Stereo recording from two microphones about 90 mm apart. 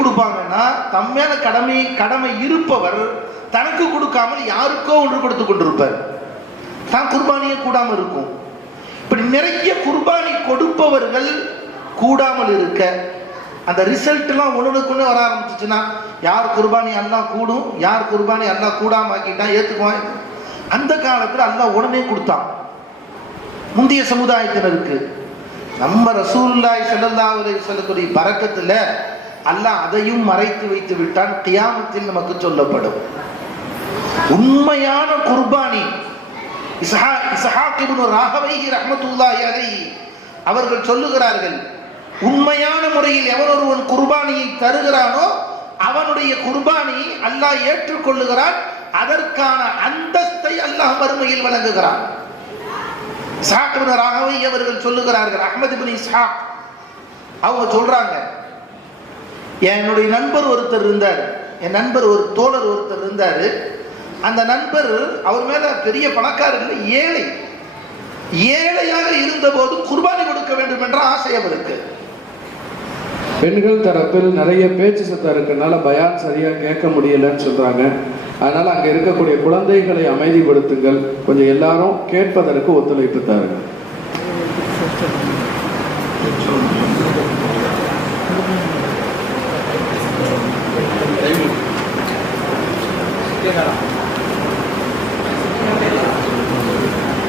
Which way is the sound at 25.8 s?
40° right (ahead or behind).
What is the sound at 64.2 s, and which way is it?
A man's voice, 40° right (ahead or behind).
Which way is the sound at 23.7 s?
35° right (ahead or behind).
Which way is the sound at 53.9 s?
40° right (ahead or behind).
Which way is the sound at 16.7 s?
40° right (ahead or behind).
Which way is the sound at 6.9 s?
40° right (ahead or behind).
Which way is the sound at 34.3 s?
40° right (ahead or behind).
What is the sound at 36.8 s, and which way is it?
A man's voice, 35° right (ahead or behind).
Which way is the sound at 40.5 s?
35° right (ahead or behind).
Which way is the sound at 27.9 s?
40° right (ahead or behind).